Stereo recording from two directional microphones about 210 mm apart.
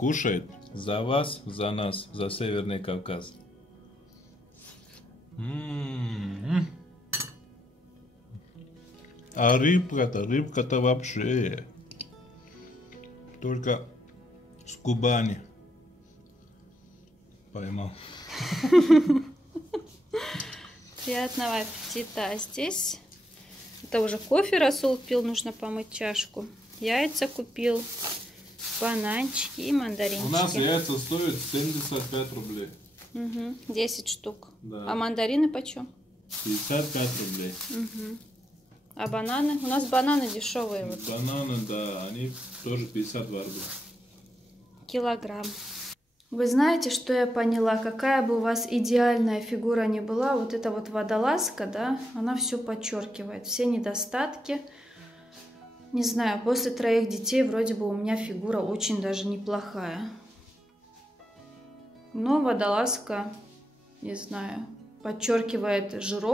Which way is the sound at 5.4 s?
5° left (ahead or behind).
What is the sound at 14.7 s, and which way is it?
A man's voice, 35° left (ahead or behind).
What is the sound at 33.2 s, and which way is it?
Speech, centre (ahead or behind).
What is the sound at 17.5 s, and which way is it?
A man's voice, 35° left (ahead or behind).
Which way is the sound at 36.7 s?
40° left (ahead or behind).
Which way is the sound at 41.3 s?
40° left (ahead or behind).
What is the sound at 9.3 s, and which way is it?
A man's voice, 40° left (ahead or behind).